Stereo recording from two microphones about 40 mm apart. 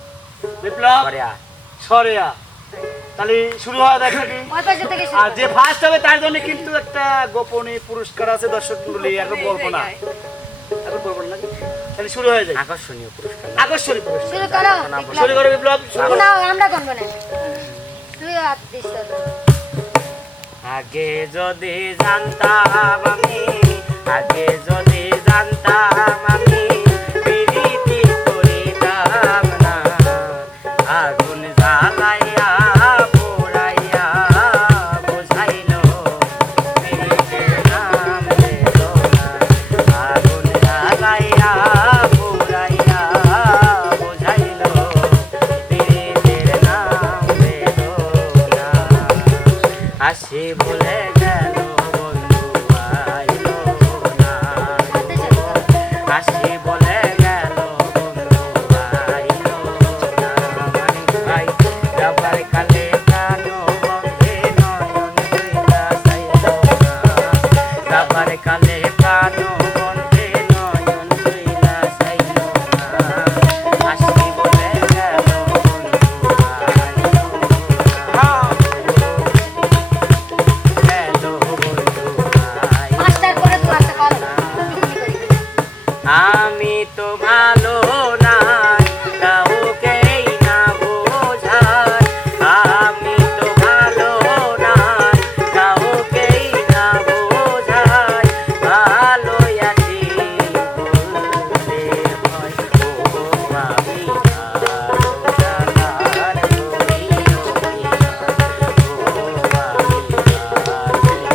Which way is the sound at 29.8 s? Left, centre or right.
Left.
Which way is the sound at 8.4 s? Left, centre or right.
Left.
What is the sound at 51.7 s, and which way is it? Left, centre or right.
Music, left.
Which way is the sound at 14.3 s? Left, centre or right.
Centre.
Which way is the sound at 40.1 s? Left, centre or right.
Left.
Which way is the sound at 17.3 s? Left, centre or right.
Centre.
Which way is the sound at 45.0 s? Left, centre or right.
Left.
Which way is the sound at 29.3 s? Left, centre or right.
Centre.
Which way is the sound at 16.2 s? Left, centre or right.
Centre.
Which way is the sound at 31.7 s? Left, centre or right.
Centre.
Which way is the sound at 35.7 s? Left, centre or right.
Left.